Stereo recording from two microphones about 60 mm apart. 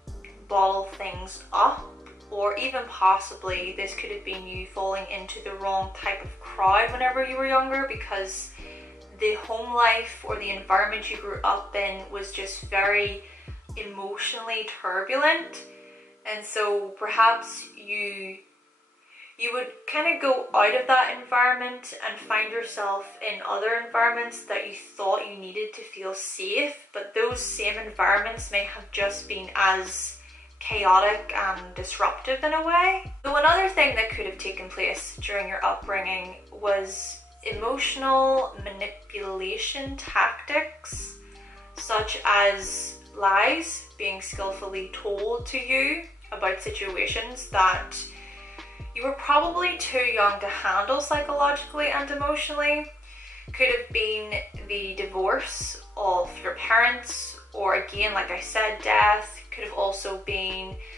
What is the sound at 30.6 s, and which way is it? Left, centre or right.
Speech, right.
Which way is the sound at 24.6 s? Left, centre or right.
Right.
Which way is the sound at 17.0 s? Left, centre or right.
Centre.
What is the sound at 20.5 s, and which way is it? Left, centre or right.
Speech, right.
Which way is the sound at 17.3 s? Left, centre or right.
Right.